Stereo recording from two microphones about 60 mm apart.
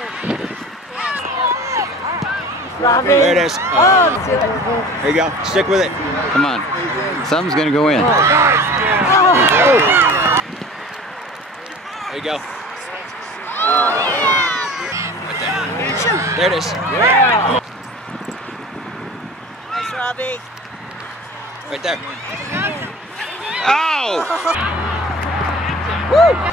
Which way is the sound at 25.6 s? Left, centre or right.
Centre.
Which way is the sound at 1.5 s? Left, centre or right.
Right.